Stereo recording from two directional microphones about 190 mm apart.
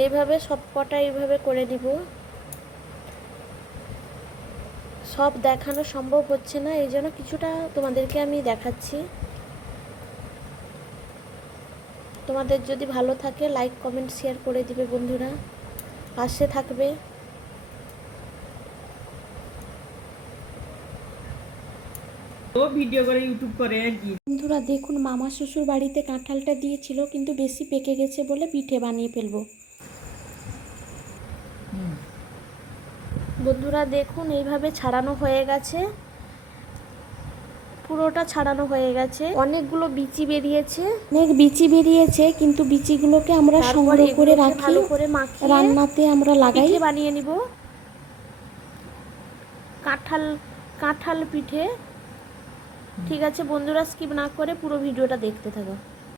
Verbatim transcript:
এইভাবে সবকটা এইভাবে করে দিব। সব দেখানো সম্ভব হচ্ছে না, এই জন্য কিছুটা তোমাদেরকে আমি দেখাচ্ছি। তোমাদের যদি ভালো থাকে লাইক কমেন্ট শেয়ার করে দিবে বন্ধুরা, পাশে থাকবে। ও ভিডিও করে ইউটিউব করে আর কি। বন্ধুরা দেখুন, মামা শ্বশুর বাড়িতে কাঁঠালটা দিয়েছিল, কিন্তু বেশি পেকে গেছে বলে পিঠে বানিয়ে ফেলবো। বন্ধুরা দেখুন, এইভাবে ছাড়ানো হয়ে গেছে, পুরোটা ছাড়ানো হয়ে গেছে। অনেকগুলো বিচি বেরিয়েছে, অনেক বিচি বেরিয়েছে, কিন্তু বিচিগুলোকে আমরা সংগ্রহ করে রাখি, ভালো করে মাখিয়ে রান্নাতে আমরা লাগাই, বানিয়ে নিব কাঁঠাল কাঁঠাল পিঠে। ঠিক আছে বন্ধুরা, স্কিপ না করে পুরো ভিডিওটা দেখতে থাকো।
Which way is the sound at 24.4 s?
25° right (ahead or behind).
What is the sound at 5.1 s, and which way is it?
A woman's voice, 5° left (ahead or behind).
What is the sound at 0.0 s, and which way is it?
A woman's voice, centre (ahead or behind).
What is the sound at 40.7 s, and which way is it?
A woman's voice, 15° right (ahead or behind).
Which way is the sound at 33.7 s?
5° right (ahead or behind).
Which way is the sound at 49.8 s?
10° right (ahead or behind).